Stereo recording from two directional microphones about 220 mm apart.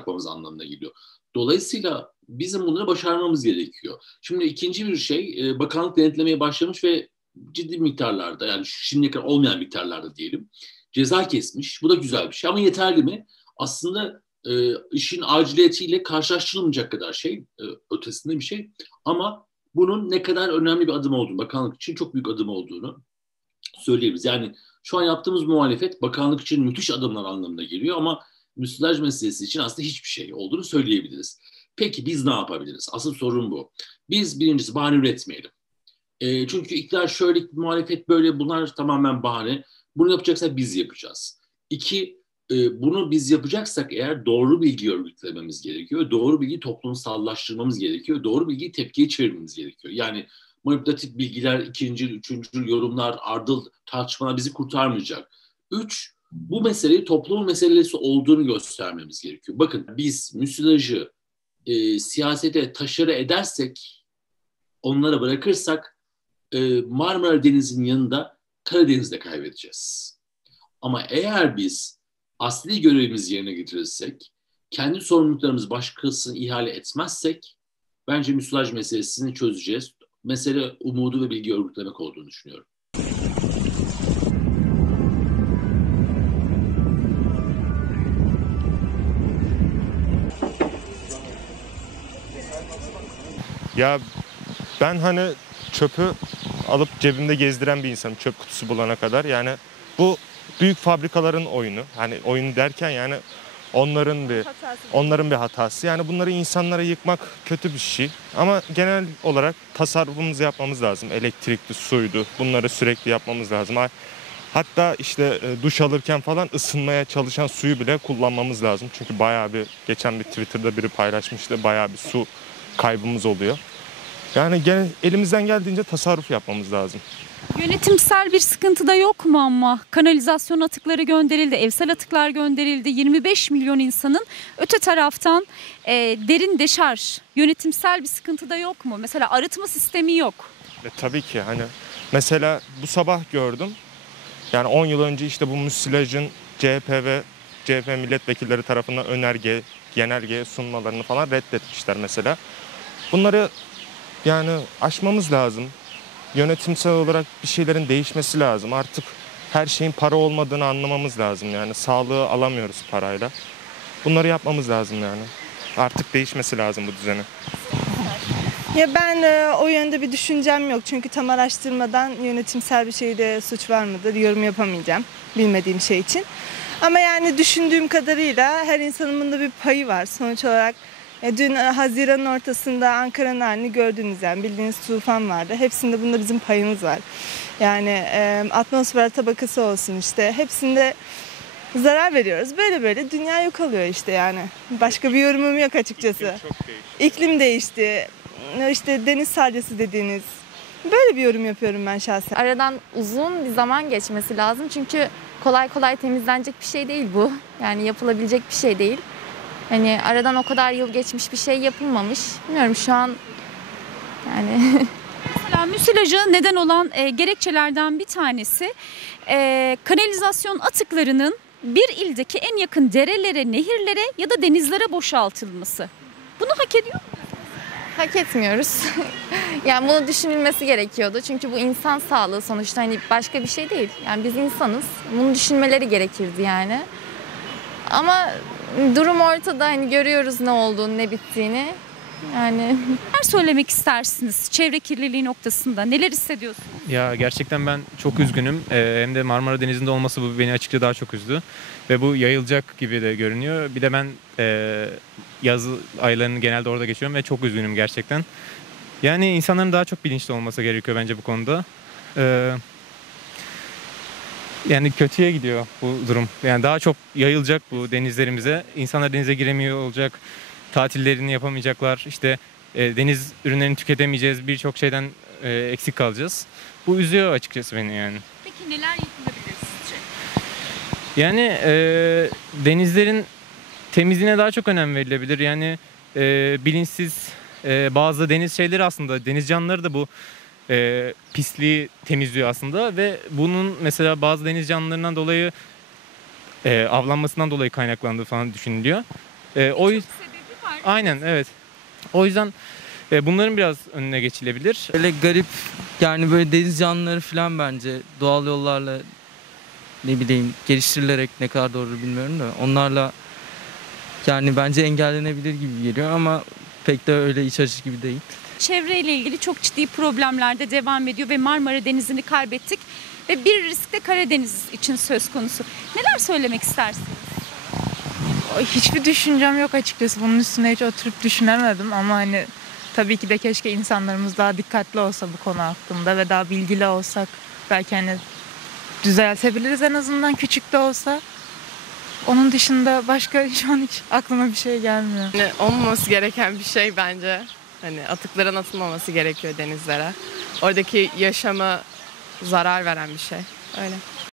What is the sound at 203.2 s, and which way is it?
Speech, 10° right (ahead or behind).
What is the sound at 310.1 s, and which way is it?
Speech, 10° right (ahead or behind).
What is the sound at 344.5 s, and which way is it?
Speech, 5° right (ahead or behind).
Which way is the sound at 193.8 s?
5° right (ahead or behind).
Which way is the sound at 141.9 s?
10° right (ahead or behind).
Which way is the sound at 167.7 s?
10° right (ahead or behind).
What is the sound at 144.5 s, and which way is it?
Speech, 10° right (ahead or behind).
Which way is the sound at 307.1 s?
10° right (ahead or behind).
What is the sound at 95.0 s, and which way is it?
Speech, 5° right (ahead or behind).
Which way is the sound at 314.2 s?
10° right (ahead or behind).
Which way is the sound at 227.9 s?
10° right (ahead or behind).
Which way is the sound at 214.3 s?
10° right (ahead or behind).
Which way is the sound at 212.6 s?
5° right (ahead or behind).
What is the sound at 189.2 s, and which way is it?
Speech, 10° right (ahead or behind).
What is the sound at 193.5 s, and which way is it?
Speech, 20° right (ahead or behind).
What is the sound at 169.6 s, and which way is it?
Speech, 5° right (ahead or behind).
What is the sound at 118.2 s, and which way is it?
Speech, 10° right (ahead or behind).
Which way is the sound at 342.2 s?
5° right (ahead or behind).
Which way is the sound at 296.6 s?
10° right (ahead or behind).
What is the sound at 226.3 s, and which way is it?
Speech, 5° right (ahead or behind).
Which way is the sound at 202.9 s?
20° right (ahead or behind).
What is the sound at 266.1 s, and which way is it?
Speech, 10° right (ahead or behind).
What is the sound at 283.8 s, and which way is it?
Speech, 5° right (ahead or behind).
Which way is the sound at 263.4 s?
10° right (ahead or behind).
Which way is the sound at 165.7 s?
10° right (ahead or behind).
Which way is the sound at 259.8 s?
5° right (ahead or behind).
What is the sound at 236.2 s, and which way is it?
Speech, 10° right (ahead or behind).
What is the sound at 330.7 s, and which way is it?
Speech, 5° right (ahead or behind).